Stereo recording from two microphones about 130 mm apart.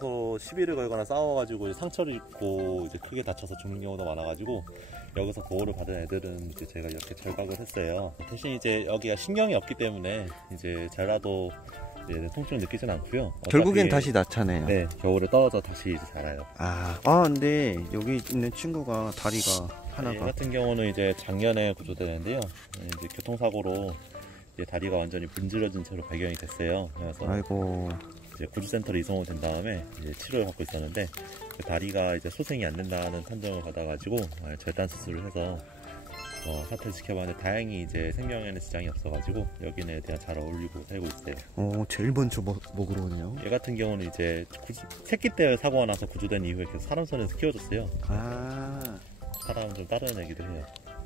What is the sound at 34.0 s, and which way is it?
Speech, 90° right.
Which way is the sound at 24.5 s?
90° right.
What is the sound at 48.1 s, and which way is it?
Goat, 10° right (ahead or behind).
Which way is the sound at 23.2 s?
70° right (ahead or behind).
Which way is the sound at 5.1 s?
85° right.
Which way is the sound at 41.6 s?
15° right (ahead or behind).